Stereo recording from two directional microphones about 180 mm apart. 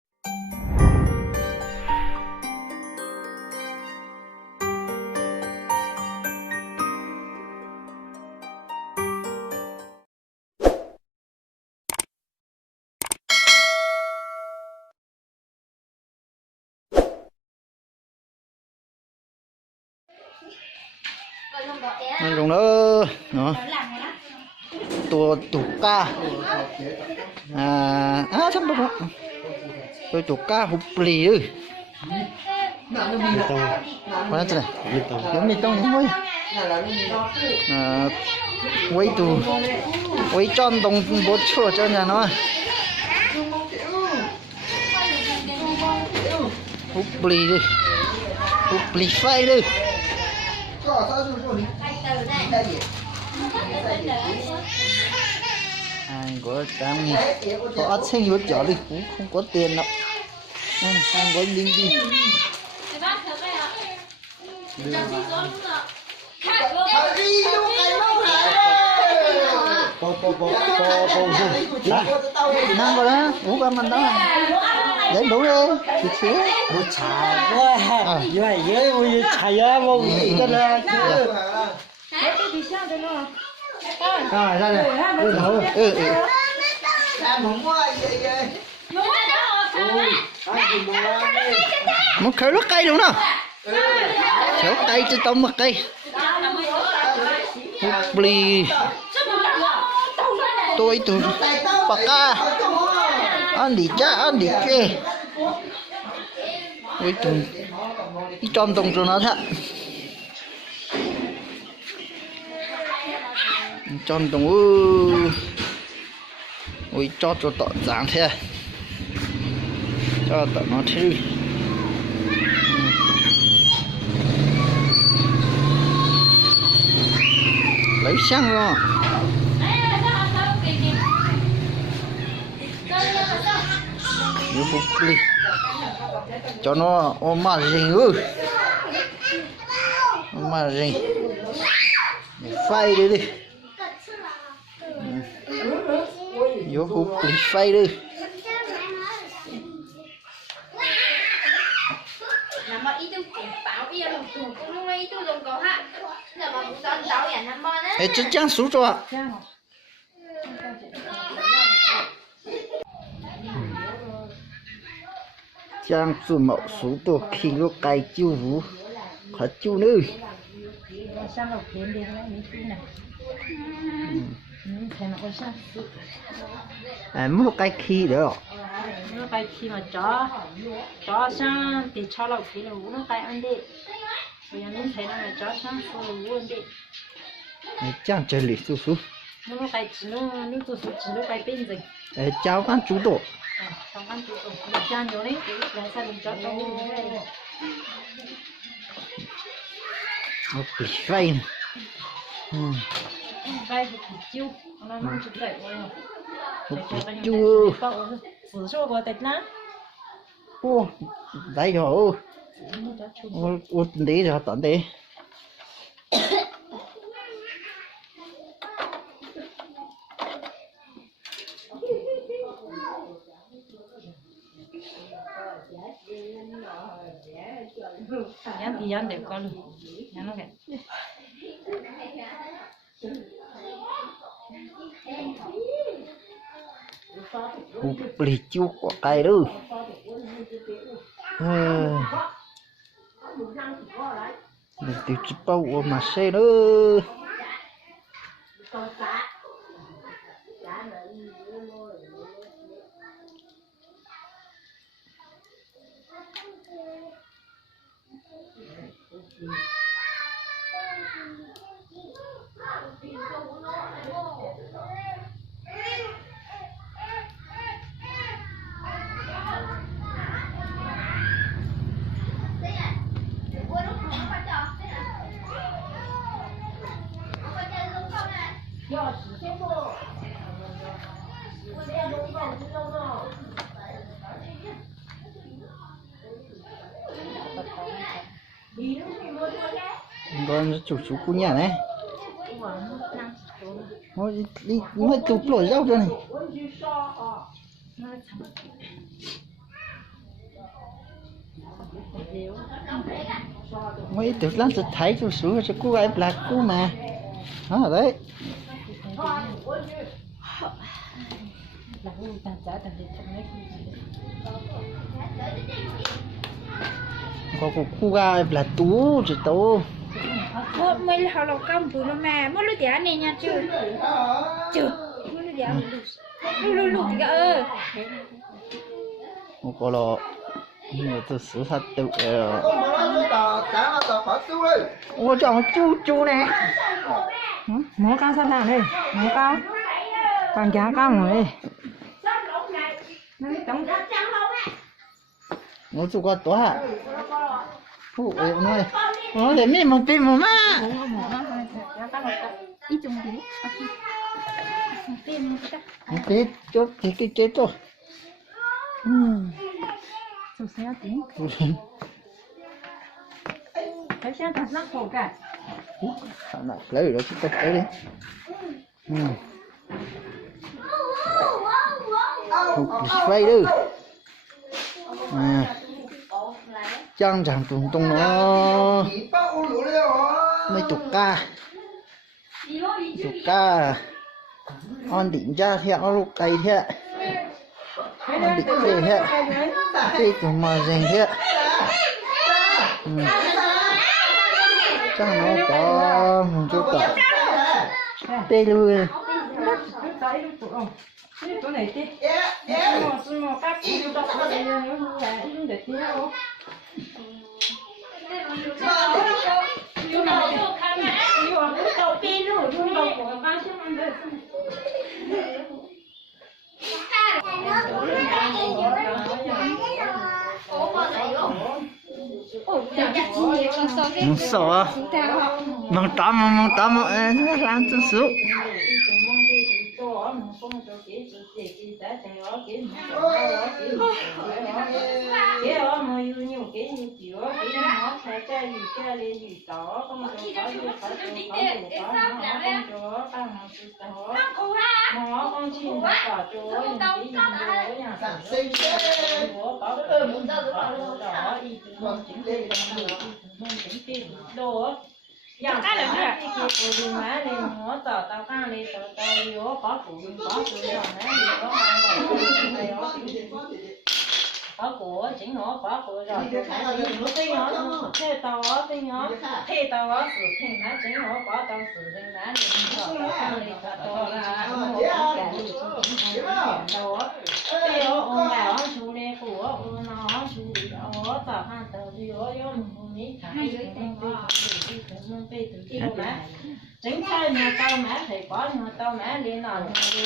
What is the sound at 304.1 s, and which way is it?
Speech, 10° right (ahead or behind).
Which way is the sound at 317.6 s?
5° right (ahead or behind).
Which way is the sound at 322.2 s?
60° right (ahead or behind).